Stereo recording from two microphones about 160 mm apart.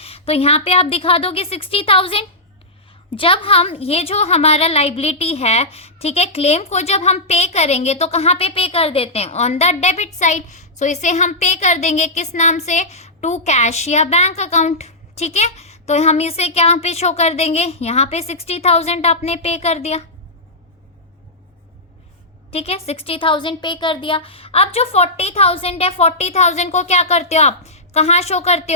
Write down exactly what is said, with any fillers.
तो यहाँ पे आप दिखा दोगे सिक्सटी थाउजेंड। जब हम ये जो हमारा लाइबिलिटी है, ठीक है, क्लेम को जब हम पे करेंगे तो कहाँ पे पे कर देते हैं, ऑन द डेबिट साइड। सो इसे हम पे कर देंगे किस नाम से, टू कैश या बैंक अकाउंट, ठीक है। तो हम इसे क्या पे शो कर देंगे, यहाँ पे सिक्सटी थाउजेंड आपने पे कर दिया, ठीक है, सिक्सटी थाउजेंड पे कर दिया। अब जो फोर्टी थाउजेंड है, फोर्टी थाउजेंड को क्या करते हो आप, कहाँ शो करते हो,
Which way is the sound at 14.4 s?
45° left (ahead or behind).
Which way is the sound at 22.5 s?
40° left (ahead or behind).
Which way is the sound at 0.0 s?
40° left (ahead or behind).